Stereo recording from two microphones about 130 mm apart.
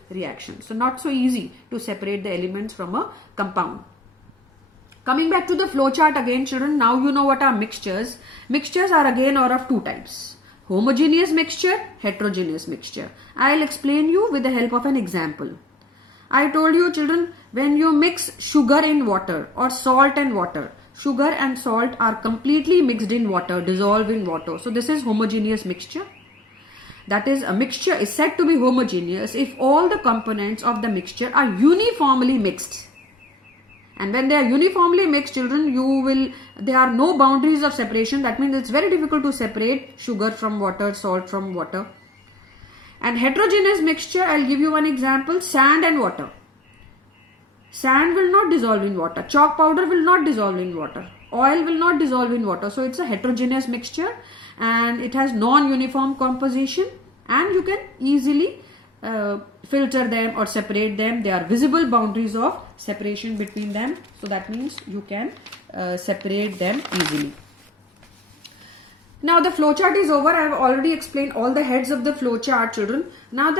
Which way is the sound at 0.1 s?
30° right (ahead or behind).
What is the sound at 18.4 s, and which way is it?
Speech, 30° right (ahead or behind).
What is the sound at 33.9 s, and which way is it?
Speech, 35° right (ahead or behind).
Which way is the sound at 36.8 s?
35° right (ahead or behind).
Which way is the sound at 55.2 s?
40° right (ahead or behind).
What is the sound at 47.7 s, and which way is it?
A woman's voice, 35° right (ahead or behind).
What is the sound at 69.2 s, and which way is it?
Speech, 40° right (ahead or behind).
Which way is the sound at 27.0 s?
35° right (ahead or behind).